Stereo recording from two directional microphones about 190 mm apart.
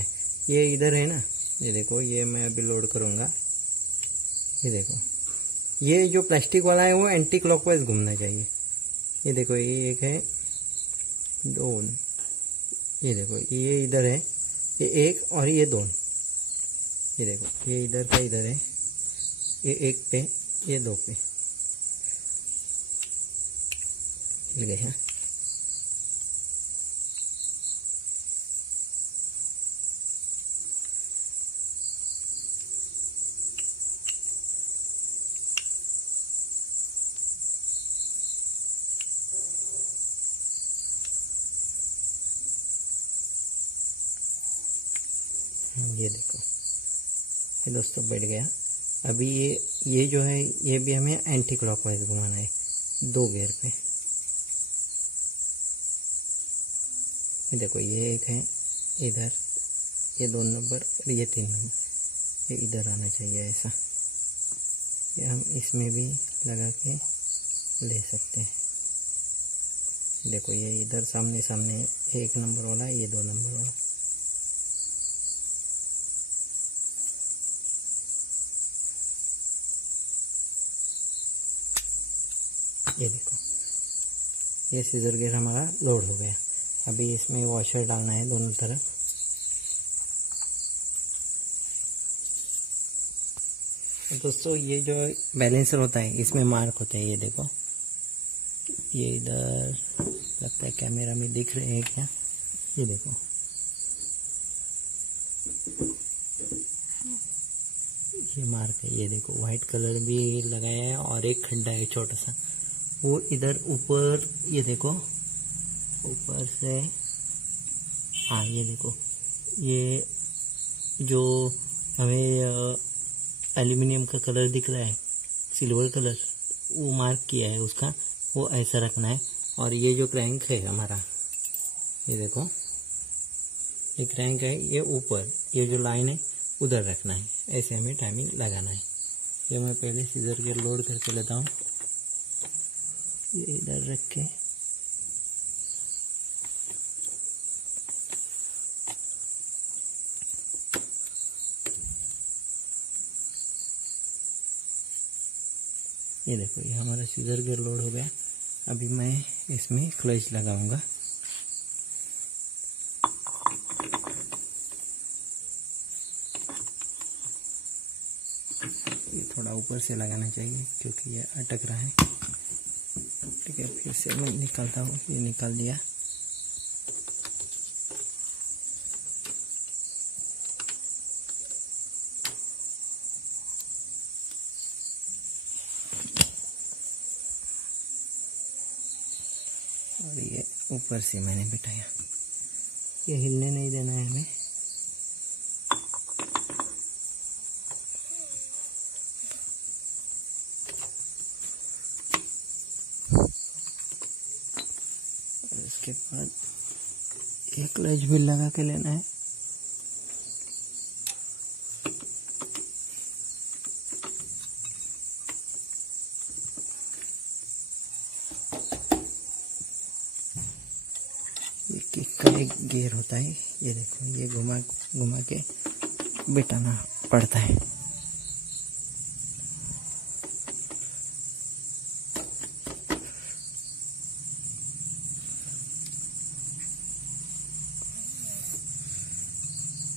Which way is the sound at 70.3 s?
45° right (ahead or behind).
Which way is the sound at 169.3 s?
60° right (ahead or behind).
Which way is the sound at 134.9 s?
30° right (ahead or behind).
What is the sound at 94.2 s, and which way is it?
Speech, 40° right (ahead or behind).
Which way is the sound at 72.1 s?
45° right (ahead or behind).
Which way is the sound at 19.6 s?
60° right (ahead or behind).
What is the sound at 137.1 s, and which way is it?
Speech, 35° right (ahead or behind).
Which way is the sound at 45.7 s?
45° right (ahead or behind).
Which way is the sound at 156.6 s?
25° right (ahead or behind).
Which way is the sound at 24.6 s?
60° right (ahead or behind).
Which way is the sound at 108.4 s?
40° right (ahead or behind).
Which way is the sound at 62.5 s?
50° right (ahead or behind).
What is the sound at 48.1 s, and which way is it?
Speech, 45° right (ahead or behind).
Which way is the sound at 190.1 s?
50° right (ahead or behind).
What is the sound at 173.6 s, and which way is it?
Speech, 60° right (ahead or behind).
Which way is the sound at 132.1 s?
20° right (ahead or behind).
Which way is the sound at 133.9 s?
30° right (ahead or behind).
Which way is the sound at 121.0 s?
40° right (ahead or behind).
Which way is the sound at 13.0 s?
60° right (ahead or behind).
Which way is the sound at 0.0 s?
55° right (ahead or behind).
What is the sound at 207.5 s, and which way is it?
Speech, 45° right (ahead or behind).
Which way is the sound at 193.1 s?
45° right (ahead or behind).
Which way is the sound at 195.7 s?
Centre (ahead or behind).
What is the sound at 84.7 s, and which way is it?
Speech, 45° right (ahead or behind).